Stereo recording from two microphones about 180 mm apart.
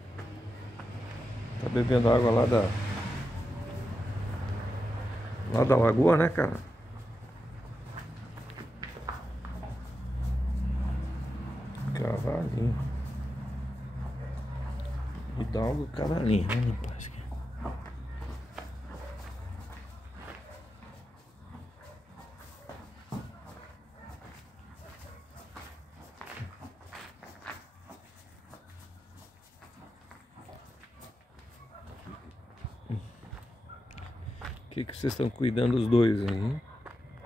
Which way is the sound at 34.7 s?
30° left (ahead or behind).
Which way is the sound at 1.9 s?
20° left (ahead or behind).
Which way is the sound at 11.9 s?
15° left (ahead or behind).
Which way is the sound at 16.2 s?
35° left (ahead or behind).